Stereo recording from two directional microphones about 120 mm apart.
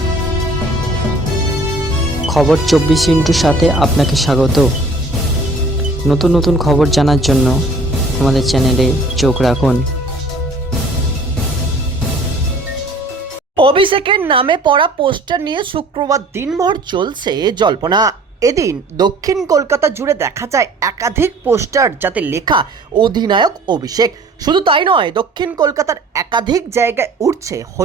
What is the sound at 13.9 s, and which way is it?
Speech, 45° right (ahead or behind).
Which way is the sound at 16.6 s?
40° right (ahead or behind).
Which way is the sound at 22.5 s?
45° right (ahead or behind).